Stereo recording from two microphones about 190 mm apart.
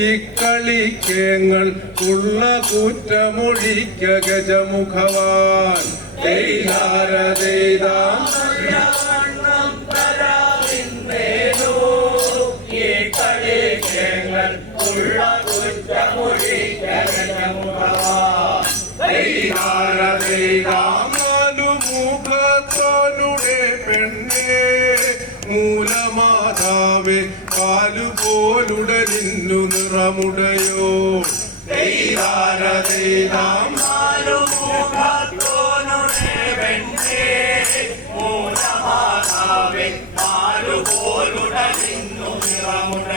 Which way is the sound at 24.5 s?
40° right (ahead or behind).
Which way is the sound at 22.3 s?
45° right (ahead or behind).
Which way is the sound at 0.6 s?
65° right (ahead or behind).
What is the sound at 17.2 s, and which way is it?
Mantra, 60° right (ahead or behind).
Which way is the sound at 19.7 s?
50° right (ahead or behind).